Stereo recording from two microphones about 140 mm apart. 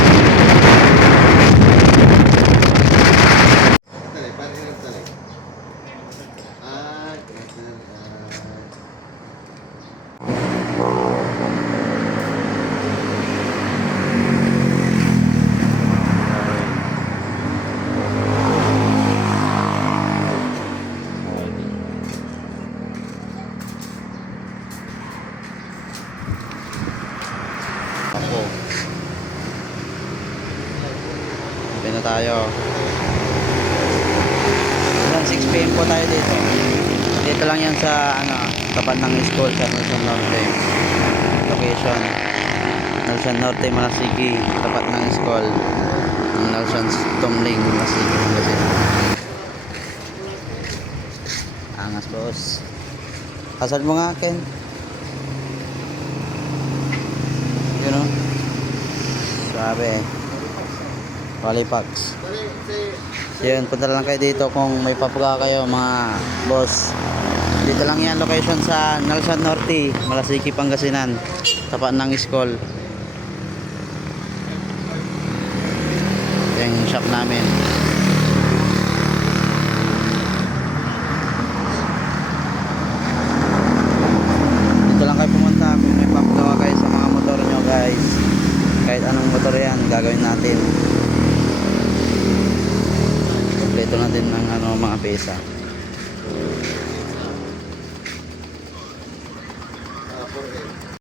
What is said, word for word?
tayo. six p m po tayo dito. Dito lang yan sa ano, tapat ng school sa Nelson Norte. Location Nelson Norte, Malasigi, tapat ng school ng Nelson Tumling, Malasigi, Malasigi. Angas boss. Kasal mo nga Ken. You know? Sabi Qualipax. Yun, punta lang kayo dito kung may papuga kayo mga boss. Dito lang yan, location sa Nelson Norte, Malasigi, Pangasinan, tapat ng school. Yung shop namin. Dito lang kayo pumunta kung may papuga kayo sa mga motor nyo guys. Kahit anong motor yan, gagawin natin. Kompleto na din ng ano, mga pesa.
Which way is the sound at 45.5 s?
15° left (ahead or behind).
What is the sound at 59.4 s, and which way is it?
Speech, 20° left (ahead or behind).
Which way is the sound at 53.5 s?
30° left (ahead or behind).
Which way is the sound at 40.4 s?
15° left (ahead or behind).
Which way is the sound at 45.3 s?
Centre (ahead or behind).